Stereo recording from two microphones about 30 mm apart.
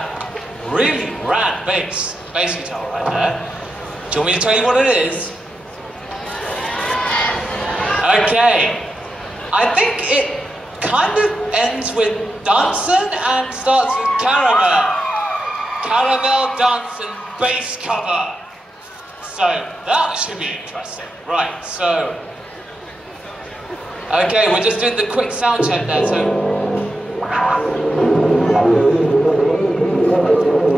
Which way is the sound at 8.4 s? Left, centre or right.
Right.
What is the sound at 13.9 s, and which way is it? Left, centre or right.
Speech, right.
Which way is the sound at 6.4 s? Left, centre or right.
Left.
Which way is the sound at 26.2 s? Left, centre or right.
Centre.